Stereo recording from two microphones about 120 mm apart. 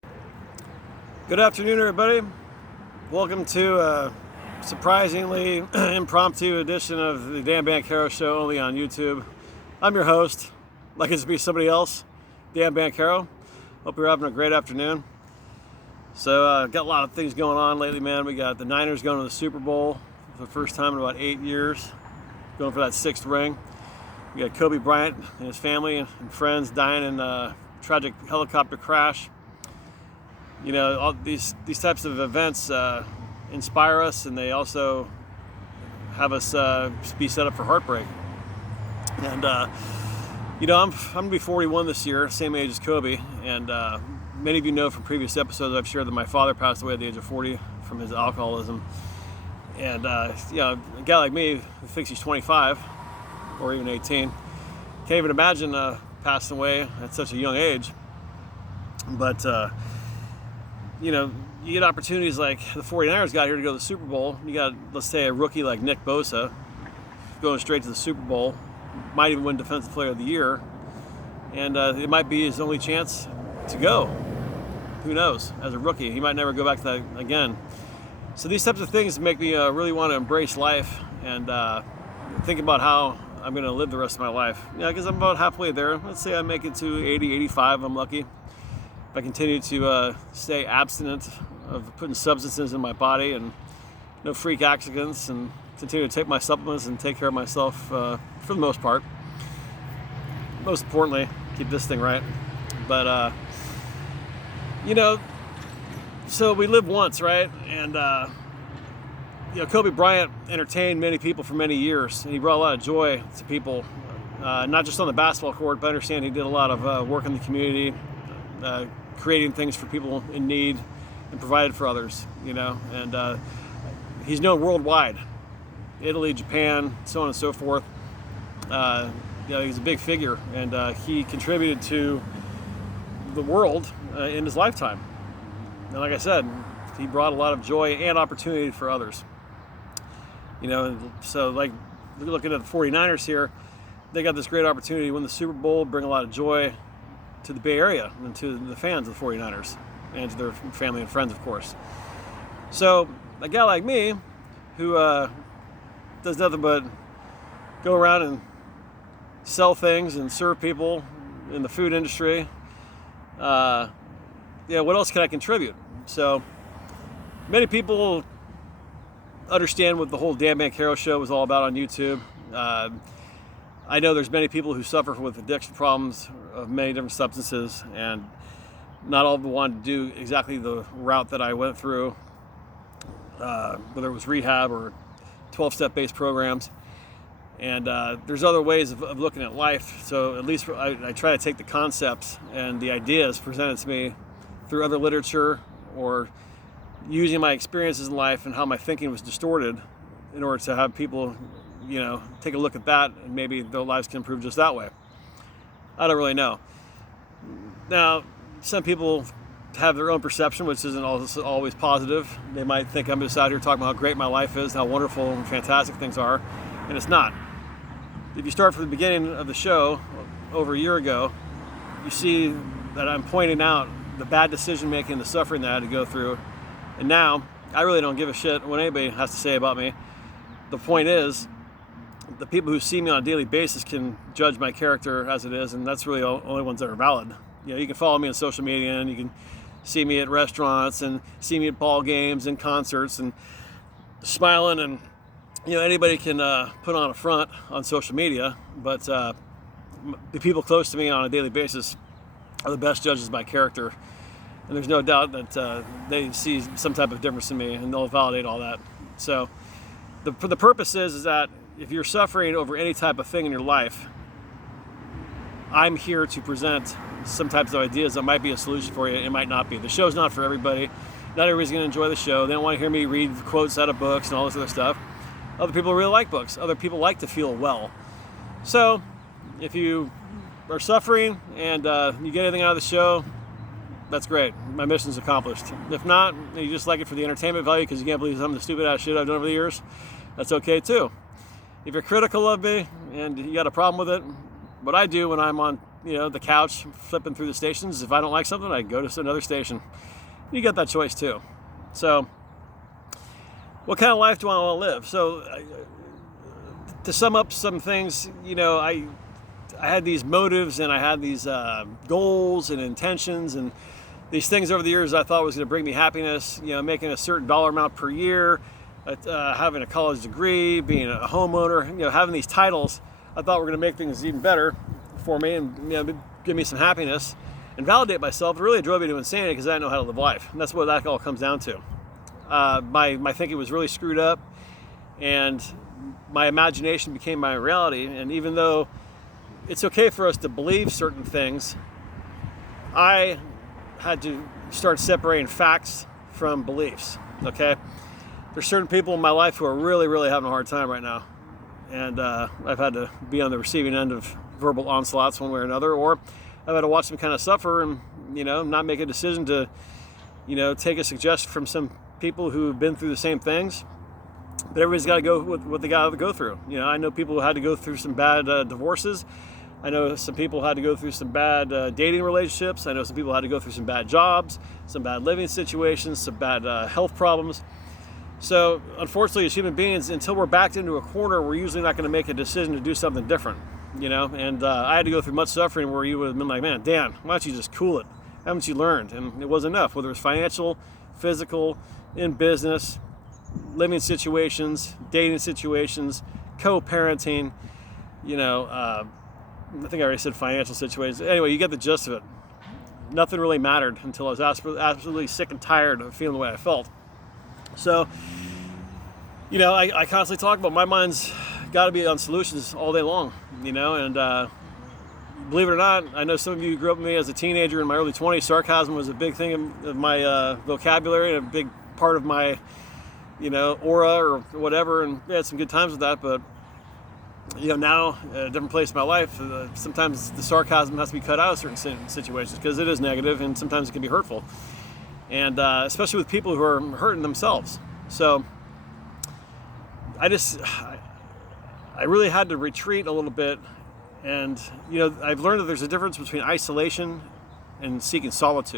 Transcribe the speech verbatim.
Good afternoon, everybody. Welcome to a surprisingly impromptu edition of the Dan Bancaro Show, only on YouTube. I'm your host, like it to be somebody else, Dan Bancaro. Hope you're having a great afternoon. So, uh, got a lot of things going on lately, man. We got the Niners going to the Super Bowl for the first time in about eight years, going for that sixth ring. We got Kobe Bryant and his family and friends dying in a tragic helicopter crash. You know, all these these types of events uh, inspire us, and they also have us uh, be set up for heartbreak. And uh, you know, I'm I'm gonna be forty-one this year, same age as Kobe. And uh, many of you know from previous episodes I've shared that my father passed away at the age of forty from his alcoholism. And uh, you know, a guy like me who thinks he's twenty-five or even eighteen can't even imagine uh, passing away at such a young age. But uh, you know, you get opportunities like the forty-niners got here to go to the Super Bowl. You got, let's say, a rookie like Nick Bosa going straight to the Super Bowl, might even win Defensive Player of the Year, and uh, it might be his only chance to go. Who knows? As a rookie, he might never go back to that again. So these types of things make me uh, really want to embrace life and uh, think about how I'm going to live the rest of my life. Yeah, because I'm about halfway there. Let's say I make it to eighty, eighty-five. I'm lucky. If I continue to uh, stay abstinent of putting substances in my body and no freak accidents, and continue to take my supplements and take care of myself uh, for the most part. Most importantly, keep this thing right. But, uh, you know, so we live once, right? And, uh, you know, Kobe Bryant entertained many people for many years, and he brought a lot of joy to people, uh, not just on the basketball court, but I understand he did a lot of uh, work in the community, uh, creating things for people in need and provided for others, you know, and uh, he's known worldwide, Italy, Japan, so on and so forth. Uh, you know, he's a big figure, and uh, he contributed to the world uh, in his lifetime. And like I said, he brought a lot of joy and opportunity for others. You know, and so like looking at the forty-niners here, they got this great opportunity to win the Super Bowl, bring a lot of joy to the Bay Area and to the fans of the forty-niners and to their family and friends, of course. So a guy like me who uh, does nothing but go around and sell things and serve people in the food industry, uh, yeah, what else can I contribute? So many people understand what the whole Dan Bancaro Show was all about on YouTube. Uh, I know there's many people who suffer with addiction problems of many different substances, and not all of them want to do exactly the route that I went through, uh, whether it was rehab or twelve-step based programs. And uh, there's other ways of, of looking at life. So at least I, I try to take the concepts and the ideas presented to me through other literature, or using my experiences in life and how my thinking was distorted, in order to have people, you know, take a look at that, and maybe their lives can improve just that way. I don't really know. Now, some people have their own perception, which isn't always positive. They might think I'm just out here talking about how great my life is, how wonderful and fantastic things are, and it's not. If you start from the beginning of the show, over a year ago, you see that I'm pointing out the bad decision making, the suffering that I had to go through, and now I really don't give a shit what anybody has to say about me. The point is, the people who see me on a daily basis can judge my character as it is, and that's really the only ones that are valid. You know, you can follow me on social media, and you can see me at restaurants and see me at ball games and concerts, and smiling, and you know, anybody can uh, put on a front on social media, but uh, the people close to me on a daily basis are the best judges of my character, and there's no doubt that uh, they see some type of difference in me, and they'll validate all that. So the, the purpose is, is that if you're suffering over any type of thing in your life, I'm here to present some types of ideas that might be a solution for you. It might not be. The show's not for everybody. Not everybody's going to enjoy the show. They don't want to hear me read quotes out of books and all this other stuff. Other people really like books. Other people like to feel well. So if you are suffering and uh, you get anything out of the show, that's great. My mission's accomplished. If not, you just like it for the entertainment value because you can't believe some of the stupid ass shit I've done over the years, that's okay too. If you're critical of me and you got a problem with it, what I do when I'm on, you know, the couch flipping through the stations, if I don't like something, I go to another station. You get that choice too. So what kind of life do I want to live? So uh, to sum up some things, you know, I I had these motives and I had these uh, goals and intentions and these things over the years I thought was going to bring me happiness, you know, making a certain dollar amount per year, uh, having a college degree, being a homeowner, you know, having these titles I thought were going to make things even better for me and, you know, give me some happiness and validate myself. It really drove me to insanity because I didn't know how to live life. And that's what that all comes down to. Uh, my, my thinking was really screwed up, and my imagination became my reality. And even though it's okay for us to believe certain things, I had to start separating facts from beliefs, okay? There's certain people in my life who are really, really having a hard time right now. And uh, I've had to be on the receiving end of verbal onslaughts one way or another, or I've had to watch them kind of suffer and, you know, not make a decision to, you know, take a suggestion from some people who've been through the same things. But everybody's got to go with what they got to go through. You know, I know people who had to go through some bad uh, divorces. I know some people had to go through some bad uh, dating relationships. I know some people had to go through some bad jobs, some bad living situations, some bad uh, health problems. So, unfortunately, as human beings, until we're backed into a corner, we're usually not going to make a decision to do something different, you know? And uh, I had to go through much suffering where you would have been like, man, Dan, why don't you just cool it? Haven't you learned? And it wasn't enough, whether it was financial, physical, in business, living situations, dating situations, co-parenting, you know, uh, I think I already said financial situations. Anyway, you get the gist of it. Nothing really mattered until I was absolutely sick and tired of feeling the way I felt. So, you know, I, I constantly talk about my mind's got to be on solutions all day long, you know, and uh, believe it or not, I know some of you grew up with me as a teenager in my early twenties. Sarcasm was a big thing of, of my uh, vocabulary and a big part of my, you know, aura or whatever, and we had some good times with that, but, you know, now at a different place in my life, uh, sometimes the sarcasm has to be cut out of certain situations because it is negative and sometimes it can be hurtful. And uh, especially with people who are hurting themselves. So I just, I really had to retreat a little bit. And, you know, I've learned that there's a difference between isolation and seeking solitude.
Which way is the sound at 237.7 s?
70° left (ahead or behind).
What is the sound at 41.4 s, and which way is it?
Speech, 25° left (ahead or behind).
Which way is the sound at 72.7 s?
75° left (ahead or behind).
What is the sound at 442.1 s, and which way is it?
Speech, 75° left (ahead or behind).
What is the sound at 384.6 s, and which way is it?
Speech, 80° left.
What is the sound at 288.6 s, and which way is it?
Speech, 75° left (ahead or behind).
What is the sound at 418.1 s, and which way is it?
Speech, 75° left (ahead or behind).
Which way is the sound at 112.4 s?
25° left (ahead or behind).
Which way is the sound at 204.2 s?
25° left (ahead or behind).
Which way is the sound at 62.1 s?
50° left (ahead or behind).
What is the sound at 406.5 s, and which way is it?
Speech, 85° left.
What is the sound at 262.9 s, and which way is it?
Speech, 70° left (ahead or behind).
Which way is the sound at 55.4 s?
90° left.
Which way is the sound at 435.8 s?
80° left.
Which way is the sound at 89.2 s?
75° left (ahead or behind).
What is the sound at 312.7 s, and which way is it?
Speech, 75° left (ahead or behind).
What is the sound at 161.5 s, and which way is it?
Speech, 75° left (ahead or behind).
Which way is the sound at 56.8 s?
75° left (ahead or behind).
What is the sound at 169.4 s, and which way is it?
Speech, 90° left.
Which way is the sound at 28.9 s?
25° left (ahead or behind).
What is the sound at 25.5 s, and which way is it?
Speech, 70° left (ahead or behind).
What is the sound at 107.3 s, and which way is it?
Speech, 75° left (ahead or behind).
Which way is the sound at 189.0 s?
80° left.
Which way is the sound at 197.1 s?
90° left.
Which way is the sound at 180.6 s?
30° left (ahead or behind).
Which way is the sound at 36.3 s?
75° left (ahead or behind).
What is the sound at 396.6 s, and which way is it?
Speech, 70° left (ahead or behind).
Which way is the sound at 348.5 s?
30° left (ahead or behind).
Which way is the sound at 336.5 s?
85° left.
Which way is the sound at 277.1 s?
70° left (ahead or behind).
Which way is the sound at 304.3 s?
30° left (ahead or behind).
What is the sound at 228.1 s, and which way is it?
Speech, 70° left (ahead or behind).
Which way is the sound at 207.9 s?
85° left.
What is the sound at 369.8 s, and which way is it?
Speech, 90° left.